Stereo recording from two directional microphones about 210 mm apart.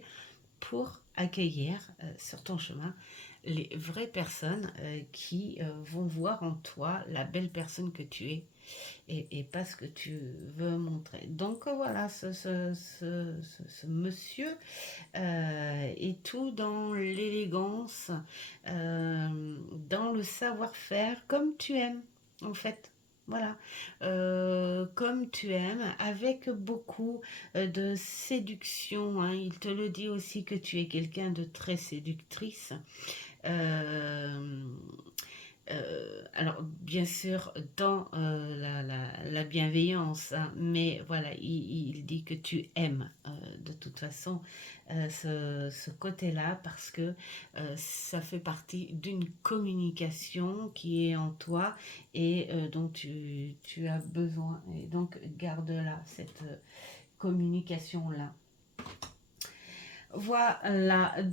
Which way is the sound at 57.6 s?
35° left (ahead or behind).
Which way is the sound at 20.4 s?
35° left (ahead or behind).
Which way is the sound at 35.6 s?
35° left (ahead or behind).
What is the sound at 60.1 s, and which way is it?
Speech, 35° left (ahead or behind).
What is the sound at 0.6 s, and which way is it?
Speech, 35° left (ahead or behind).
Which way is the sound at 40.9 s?
35° left (ahead or behind).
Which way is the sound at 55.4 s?
40° left (ahead or behind).